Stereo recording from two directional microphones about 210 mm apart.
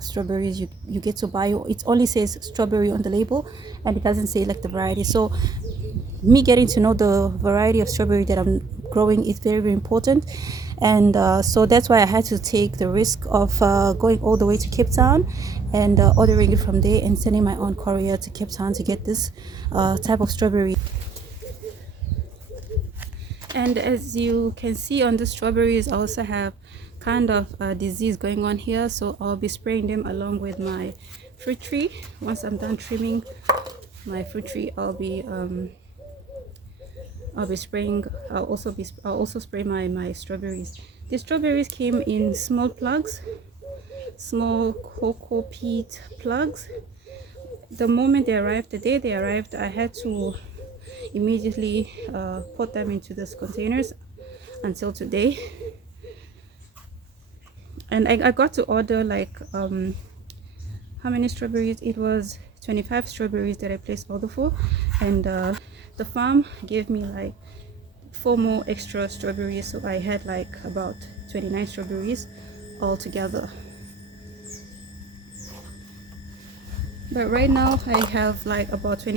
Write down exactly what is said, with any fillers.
strawberries you, you get to buy. It only says strawberry on the label and it doesn't say like the variety. So me getting to know the variety of strawberry that I'm growing is very very important, and uh, so that's why I had to take the risk of uh, going all the way to Cape Town and uh, ordering it from there and sending my own courier to Cape Town to get this uh, type of strawberry. And as you can see on the strawberries, I also have kind of a disease going on here, so I'll be spraying them along with my fruit tree. Once I'm done trimming my fruit tree, I'll be um, I'll be spraying. I'll also be I'll also spray my my strawberries. The strawberries came in small plugs, small cocoa peat plugs. The moment they arrived, the day they arrived, I had to immediately uh, put them into these containers until today. And I, I got to order like um, how many strawberries? It was twenty-five strawberries that I placed order for, and uh, the farm gave me like four more extra strawberries, so I had like about twenty-nine strawberries altogether. But right now I have like about twenty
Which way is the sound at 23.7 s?
55° right (ahead or behind).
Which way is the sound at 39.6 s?
55° right (ahead or behind).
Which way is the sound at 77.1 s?
55° right (ahead or behind).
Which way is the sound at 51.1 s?
55° right (ahead or behind).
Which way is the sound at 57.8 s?
55° right (ahead or behind).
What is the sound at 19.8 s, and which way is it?
Speech, 20° right (ahead or behind).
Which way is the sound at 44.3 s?
55° right (ahead or behind).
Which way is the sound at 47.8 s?
55° right (ahead or behind).